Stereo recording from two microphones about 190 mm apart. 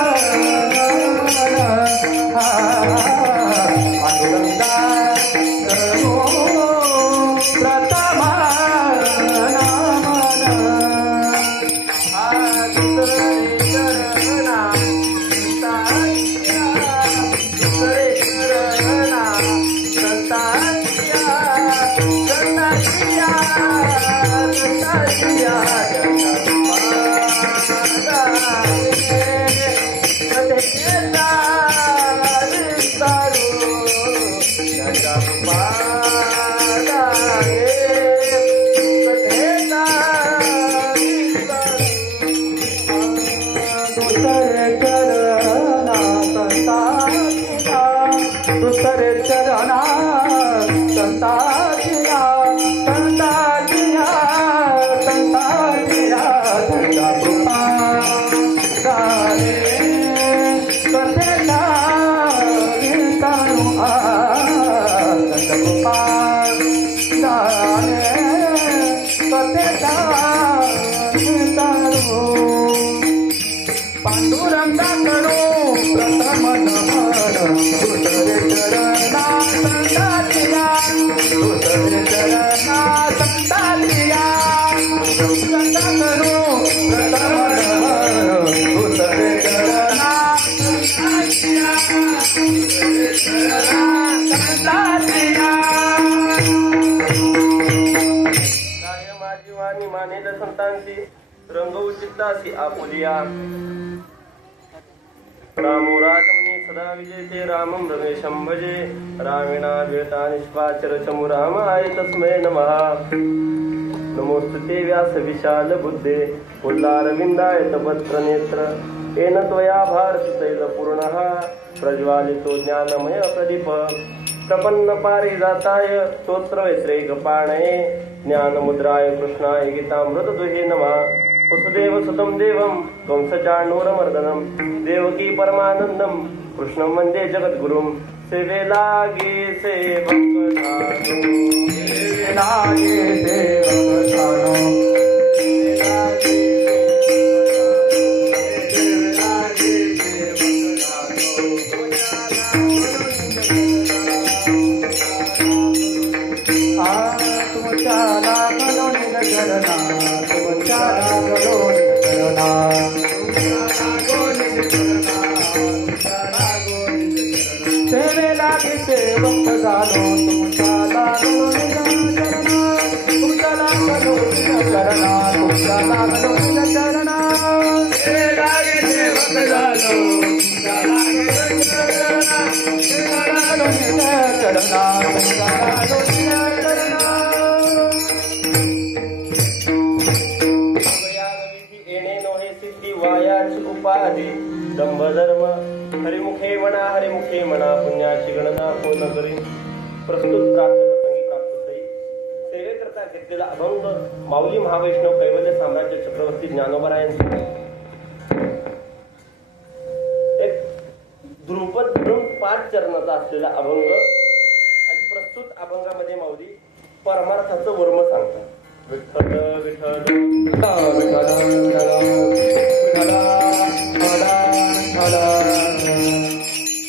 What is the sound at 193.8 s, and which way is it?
Music, 20° left (ahead or behind).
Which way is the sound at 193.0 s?
30° left (ahead or behind).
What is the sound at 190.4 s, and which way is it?
Jingle bell, 30° left (ahead or behind).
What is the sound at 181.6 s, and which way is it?
Music, centre (ahead or behind).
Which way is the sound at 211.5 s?
35° left (ahead or behind).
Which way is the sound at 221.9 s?
35° left (ahead or behind).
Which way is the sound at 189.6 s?
20° left (ahead or behind).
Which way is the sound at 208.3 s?
30° left (ahead or behind).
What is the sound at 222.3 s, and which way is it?
Music, 25° left (ahead or behind).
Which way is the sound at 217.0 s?
30° left (ahead or behind).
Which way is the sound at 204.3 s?
30° left (ahead or behind).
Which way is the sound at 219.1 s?
30° left (ahead or behind).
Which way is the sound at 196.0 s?
20° left (ahead or behind).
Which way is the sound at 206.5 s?
30° left (ahead or behind).